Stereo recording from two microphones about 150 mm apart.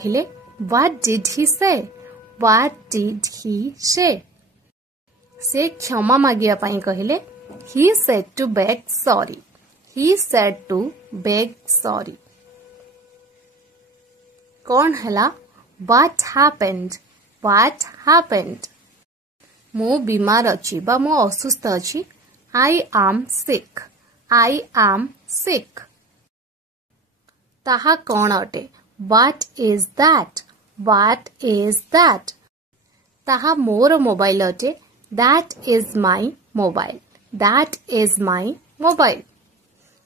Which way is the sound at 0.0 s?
20° right (ahead or behind).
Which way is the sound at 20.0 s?
20° right (ahead or behind).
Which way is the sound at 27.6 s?
25° right (ahead or behind).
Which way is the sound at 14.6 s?
20° right (ahead or behind).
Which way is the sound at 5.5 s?
20° right (ahead or behind).